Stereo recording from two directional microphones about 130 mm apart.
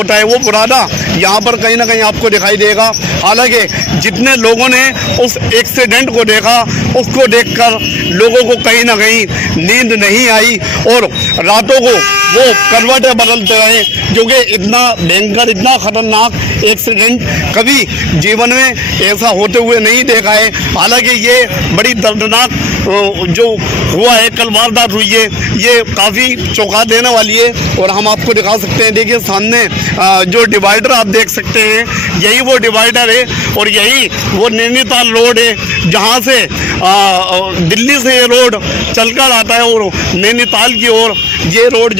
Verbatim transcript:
है वो बुरादा यहाँ पर कहीं ना कहीं आपको दिखाई देगा। हालांकि जितने लोगों ने उस एक्सीडेंट को देखा उसको देखकर लोगों को कहीं ना कहीं नींद नहीं आई और रातों को वो करवटें बदलते रहे, क्योंकि इतना भयंकर इतना ख़तरनाक एक्सीडेंट कभी जीवन में ऐसा होते हुए नहीं देखा है। हालांकि ये बड़ी दर्दनाक जो हुआ है, कल वारदात हुई है, ये काफ़ी चौंका देने वाली है और हम आपको दिखा सकते हैं। देखिए सामने जो डिवाइडर आप देख सकते हैं, यही वो डिवाइडर है और यही वो नैनीताल रोड है जहाँ से दिल्ली से ये रोड चलकर आता है और नैनीताल की ओर ये रोड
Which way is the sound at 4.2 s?
10° right (ahead or behind).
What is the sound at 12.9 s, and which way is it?
A man's voice, 30° right (ahead or behind).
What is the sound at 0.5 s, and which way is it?
Speech, 20° right (ahead or behind).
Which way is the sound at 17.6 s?
25° right (ahead or behind).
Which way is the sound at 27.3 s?
45° right (ahead or behind).